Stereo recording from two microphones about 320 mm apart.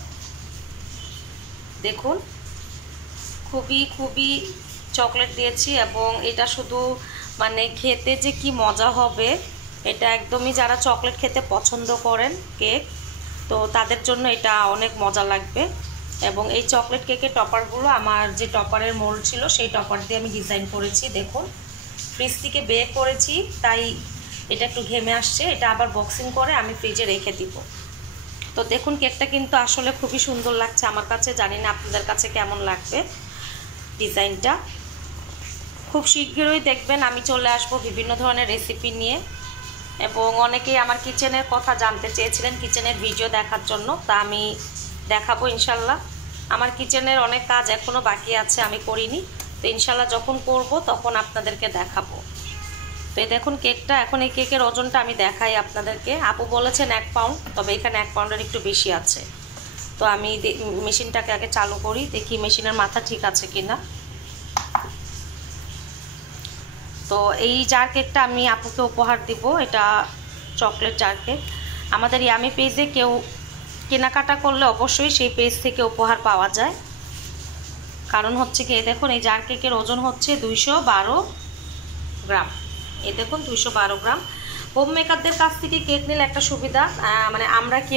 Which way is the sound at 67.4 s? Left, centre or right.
Right.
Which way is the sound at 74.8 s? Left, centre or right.
Right.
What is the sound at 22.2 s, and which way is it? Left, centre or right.
A woman's voice, right.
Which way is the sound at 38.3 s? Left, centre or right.
Right.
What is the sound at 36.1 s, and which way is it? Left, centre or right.
A woman's voice, right.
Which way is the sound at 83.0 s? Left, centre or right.
Right.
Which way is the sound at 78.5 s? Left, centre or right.
Right.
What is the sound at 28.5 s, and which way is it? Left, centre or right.
A woman's voice, right.